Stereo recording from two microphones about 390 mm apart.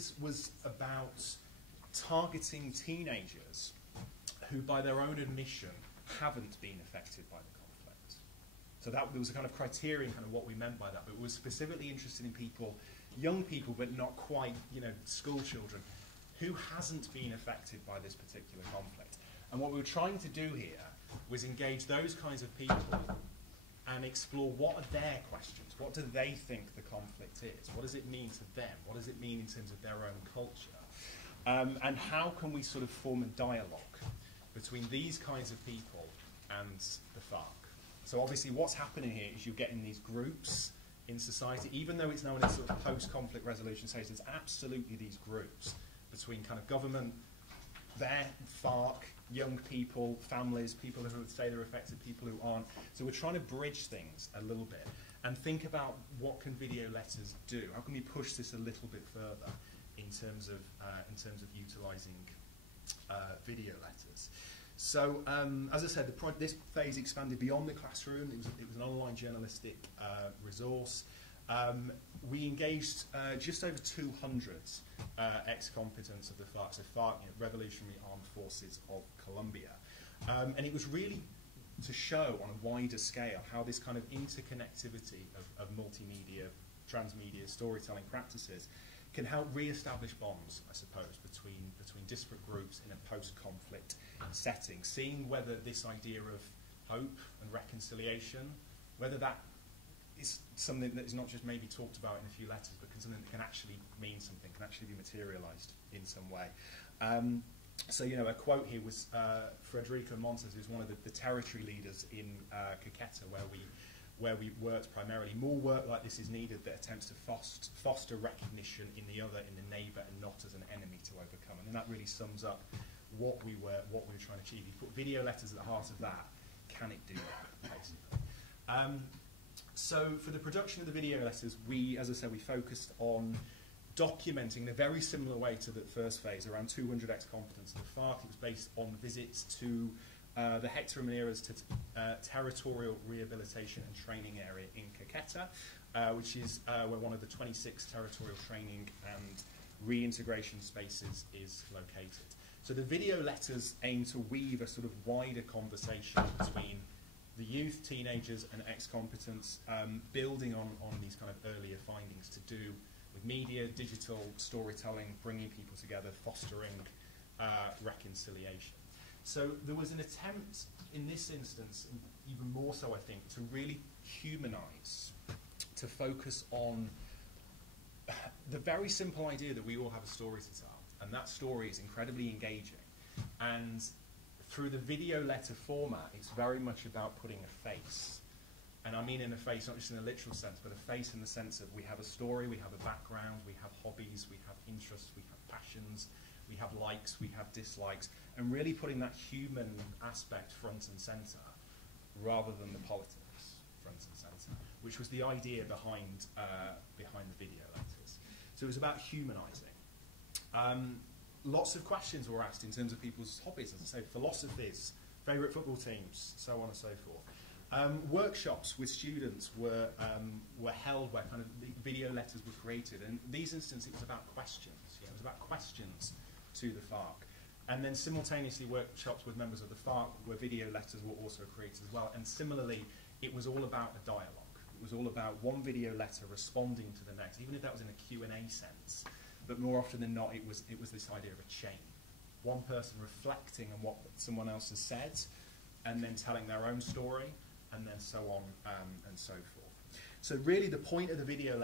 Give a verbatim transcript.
was about targeting teenagers who, by their own admission, haven't been affected by the conflict. So that there was a kind of criterion, kind of what we meant by that, but it was specifically interested in people, young people, but not quite, you know, school children, who hasn't been affected by this particular conflict. And what we were trying to do here was engage those kinds of people and explore what are their questions, what do they think the conflict is, what does it mean to them, what does it mean in terms of their own culture, um, and how can we sort of form a dialogue between these kinds of people and the FARC. So obviously what's happening here is you're getting these groups in society, even though it's now in a sort of post-conflict resolution stage, there's absolutely these groups between kind of government, their FARC, young people, families, people who would say they're affected, people who aren't. So we're trying to bridge things a little bit and think about what can video letters do? How can we push this a little bit further in terms of, uh, in terms of utilising uh, video letters? So, um, as I said, the pro this phase expanded beyond the classroom. It was, it was an online journalistic uh, resource. Um, we engaged uh, just over two hundred uh, ex-combatants of the FARC, so FARC, you know, Revolutionary Armed Forces of Colombia. Um, and it was really to show on a wider scale how this kind of interconnectivity of, of multimedia, transmedia, storytelling practices can help re-establish bonds, I suppose, between, between disparate groups in a post-conflict setting, seeing whether this idea of hope and reconciliation, whether that is something that is not just maybe talked about in a few letters, but something that can actually mean something, can actually be materialized in some way. Um, so, you know, a quote here was uh, Frederico Montes, who's one of the, the territory leaders in uh, Caqueta, where we, where we worked primarily. More work like this is needed that attempts to foster, foster recognition in the other, in the neighbour, and not as an enemy to overcome. And that really sums up what we were, what we were trying to achieve. You put video letters at the heart of that, can it do that, basically? Um, So for the production of the video letters, we, as I said, we focused on documenting in a very similar way to the first phase, around two hundred ex-combatants of the FARC. It was based on visits to uh, the Hector Ramirez to, uh, Territorial Rehabilitation and Training Area in Caqueta, uh, which is uh, where one of the twenty-six territorial training and reintegration spaces is located. So the video letters aim to weave a sort of wider conversation between the youth, teenagers, and ex-combatants, um, building on, on these kind of earlier findings to do with media, digital storytelling, bringing people together, fostering uh, reconciliation. So there was an attempt in this instance, even more so I think, to really humanize, to focus on the very simple idea that we all have a story to tell, and that story is incredibly engaging. And through the video letter format, it's very much about putting a face. And I mean in a face, not just in a literal sense, but a face in the sense of we have a story, we have a background, we have hobbies, we have interests, we have passions, we have likes, we have dislikes, and really putting that human aspect front and center rather than the politics front and center, which was the idea behind, uh, behind the video letters. So it was about humanizing. Um, Lots of questions were asked in terms of people's hobbies, as I say, philosophies, favourite football teams, so on and so forth. Um, workshops with students were, um, were held where kind of the video letters were created, and in these instances it was about questions. You know, it was about questions to the FARC. And then simultaneously workshops with members of the FARC where video letters were also created as well. And similarly, it was all about a dialogue. It was all about one video letter responding to the next, even if that was in a Q and A sense. But more often than not, it was, it was this idea of a chain. One person reflecting on what someone else has said, and then telling their own story, and then so on um, and so forth. So really the point of the video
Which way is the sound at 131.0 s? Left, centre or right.
Left.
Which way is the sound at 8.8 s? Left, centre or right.
Left.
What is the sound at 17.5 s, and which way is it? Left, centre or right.
Speech, left.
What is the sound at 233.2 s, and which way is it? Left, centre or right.
Speech, left.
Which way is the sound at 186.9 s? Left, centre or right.
Centre.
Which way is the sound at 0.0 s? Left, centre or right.
Left.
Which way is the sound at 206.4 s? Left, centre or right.
Left.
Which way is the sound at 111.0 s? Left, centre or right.
Left.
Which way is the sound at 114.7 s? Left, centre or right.
Left.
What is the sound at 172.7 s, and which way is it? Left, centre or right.
Speech, left.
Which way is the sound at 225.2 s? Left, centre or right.
Left.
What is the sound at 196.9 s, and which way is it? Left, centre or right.
Speech, left.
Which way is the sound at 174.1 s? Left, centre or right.
Left.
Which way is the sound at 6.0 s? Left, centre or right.
Left.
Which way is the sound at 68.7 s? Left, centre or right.
Left.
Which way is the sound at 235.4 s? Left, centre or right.
Left.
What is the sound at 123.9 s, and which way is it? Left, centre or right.
Speech, left.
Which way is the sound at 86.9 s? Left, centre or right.
Left.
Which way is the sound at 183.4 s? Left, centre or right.
Left.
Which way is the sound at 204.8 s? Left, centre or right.
Left.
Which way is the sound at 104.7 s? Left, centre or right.
Left.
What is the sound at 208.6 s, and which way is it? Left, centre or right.
Speech, left.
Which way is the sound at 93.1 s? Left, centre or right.
Left.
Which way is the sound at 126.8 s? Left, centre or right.
Left.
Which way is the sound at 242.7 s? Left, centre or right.
Left.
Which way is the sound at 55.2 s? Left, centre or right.
Left.